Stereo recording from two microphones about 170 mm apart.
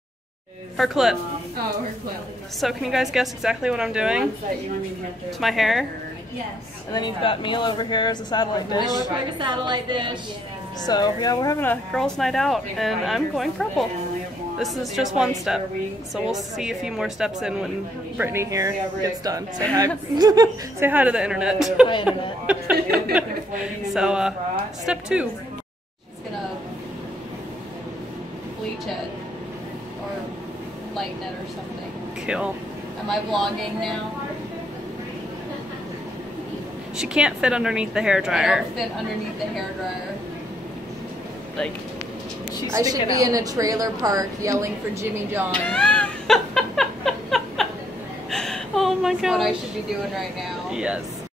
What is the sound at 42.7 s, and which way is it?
A woman's voice, 20° right (ahead or behind).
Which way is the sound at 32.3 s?
5° right (ahead or behind).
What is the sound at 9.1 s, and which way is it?
A woman's voice, 25° right (ahead or behind).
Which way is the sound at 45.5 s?
5° left (ahead or behind).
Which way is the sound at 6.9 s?
25° left (ahead or behind).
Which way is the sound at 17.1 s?
5° right (ahead or behind).